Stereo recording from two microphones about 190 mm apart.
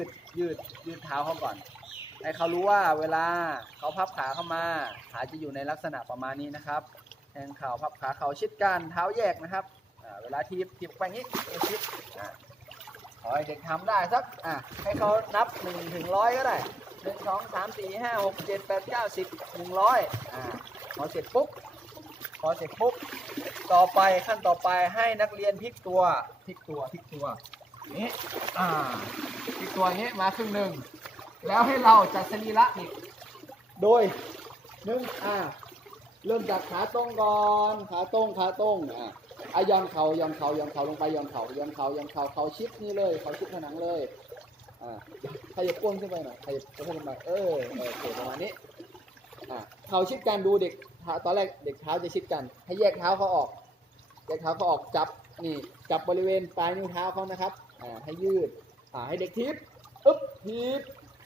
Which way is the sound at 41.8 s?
25° right (ahead or behind).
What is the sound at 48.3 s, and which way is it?
Speech, 15° right (ahead or behind).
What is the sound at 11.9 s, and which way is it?
Speech, centre (ahead or behind).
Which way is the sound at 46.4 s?
5° right (ahead or behind).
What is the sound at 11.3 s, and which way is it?
Speech, 15° right (ahead or behind).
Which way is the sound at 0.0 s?
Centre (ahead or behind).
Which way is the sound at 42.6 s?
Centre (ahead or behind).